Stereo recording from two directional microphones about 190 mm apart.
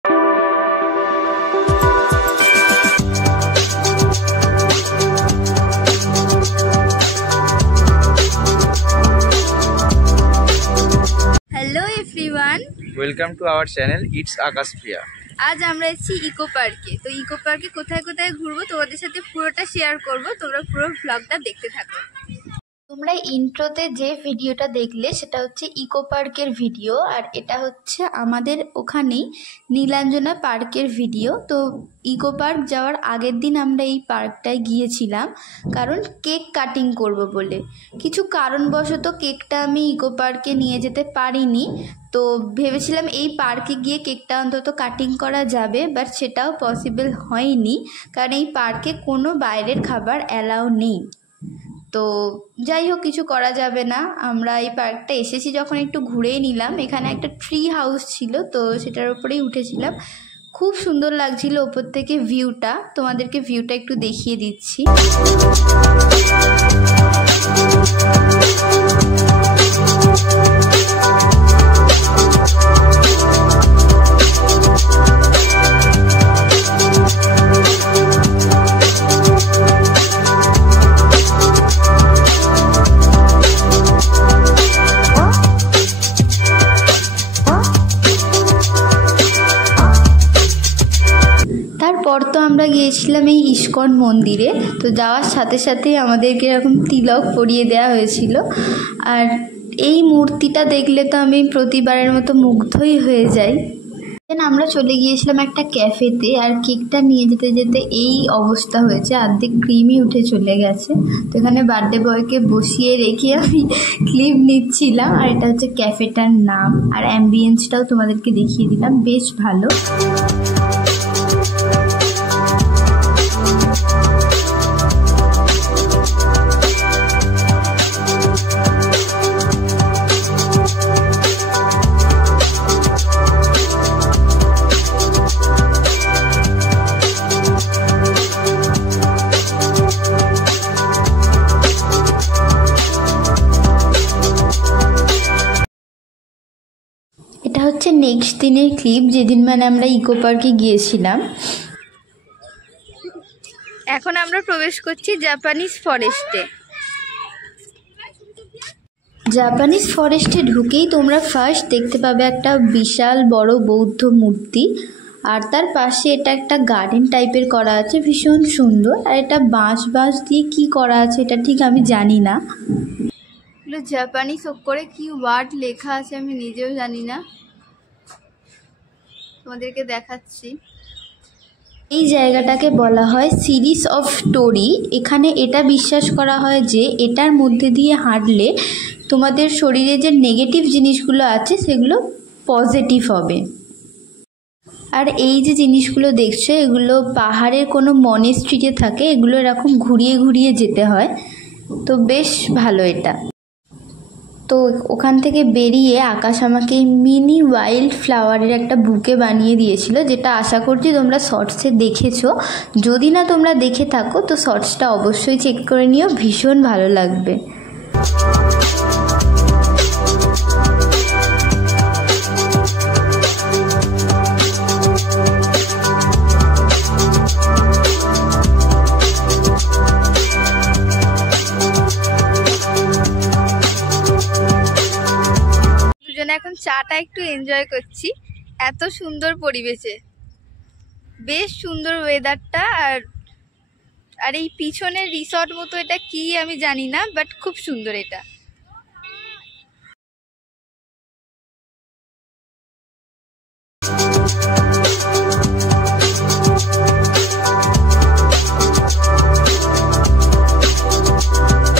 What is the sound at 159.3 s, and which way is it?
A woman's voice, 40° right (ahead or behind).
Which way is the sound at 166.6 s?
40° right (ahead or behind).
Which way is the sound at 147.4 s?
40° right (ahead or behind).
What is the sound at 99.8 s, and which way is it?
A woman's voice, 40° right (ahead or behind).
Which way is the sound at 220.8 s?
35° left (ahead or behind).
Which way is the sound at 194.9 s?
40° right (ahead or behind).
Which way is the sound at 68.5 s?
Centre (ahead or behind).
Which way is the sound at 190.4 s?
40° right (ahead or behind).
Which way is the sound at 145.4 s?
Centre (ahead or behind).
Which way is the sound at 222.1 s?
Centre (ahead or behind).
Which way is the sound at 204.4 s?
25° right (ahead or behind).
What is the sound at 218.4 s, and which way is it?
Music, 15° left (ahead or behind).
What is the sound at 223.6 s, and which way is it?
Music, centre (ahead or behind).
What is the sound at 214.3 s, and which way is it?
A woman's voice, 25° right (ahead or behind).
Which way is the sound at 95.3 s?
40° right (ahead or behind).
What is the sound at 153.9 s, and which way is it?
Speech, 5° left (ahead or behind).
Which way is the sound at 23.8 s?
50° right (ahead or behind).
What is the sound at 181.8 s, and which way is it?
A woman's voice, 45° right (ahead or behind).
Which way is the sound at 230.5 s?
Centre (ahead or behind).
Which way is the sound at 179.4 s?
5° left (ahead or behind).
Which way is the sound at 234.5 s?
Centre (ahead or behind).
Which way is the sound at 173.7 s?
Centre (ahead or behind).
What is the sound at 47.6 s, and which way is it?
A woman's voice, 45° right (ahead or behind).